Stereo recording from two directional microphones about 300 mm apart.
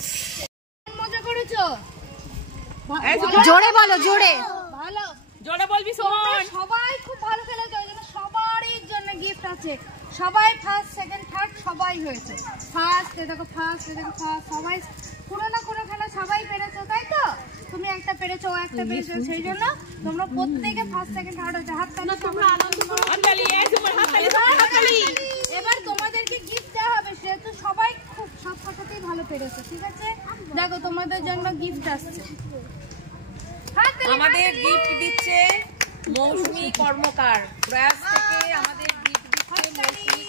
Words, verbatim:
মজা করেছো জোরে বলো জোরে ভালো জোরে বলবি শোন সবাই খুব ভালো খেলেছো ওইজন্য সবারই জন্য গিফট আছে সবাই ফার্স্ট সেকেন্ড থার্ড সবাই হয়েছে ফার্স্ট এ দেখো ফার্স্ট এ দেখো ফার্স্ট সবাই কোনো না কোনো খেলা সবাই পেরেছো তাই তো তুমি একটা পেরেছো ও একটা পেরেছো সেই জন্য তোমরা প্রত্যেককে ফার্স্ট সেকেন্ড থার্ড হয়েছে হাততালি তোমরা আনন্দ করো হাততালি এই সুপার হাততালি সুপার হাততালি এবার তোমাদেরকে গিফট দেওয়া হবে সেহেতু সবাই খুব সব কথাতেই ভালো পেরেছো ঠিক আছে দেখো তোমাদের জন্য গিফট আসছে আমাদের গিফট দিচ্ছে মৌসুমী কর্মকার প্রয়াস থেকে আমাদের গিফট দিচ্ছে মৌসুমী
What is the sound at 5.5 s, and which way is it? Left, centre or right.
A child's voice, centre.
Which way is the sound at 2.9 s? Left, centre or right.
Centre.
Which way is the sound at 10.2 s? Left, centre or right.
Centre.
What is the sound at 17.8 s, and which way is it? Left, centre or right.
A woman's voice, centre.